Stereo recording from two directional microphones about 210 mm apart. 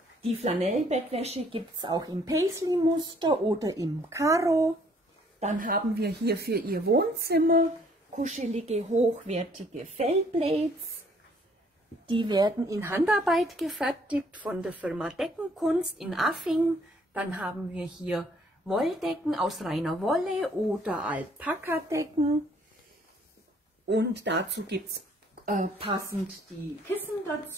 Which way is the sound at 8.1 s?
35° right (ahead or behind).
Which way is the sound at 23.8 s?
55° right (ahead or behind).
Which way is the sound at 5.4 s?
40° right (ahead or behind).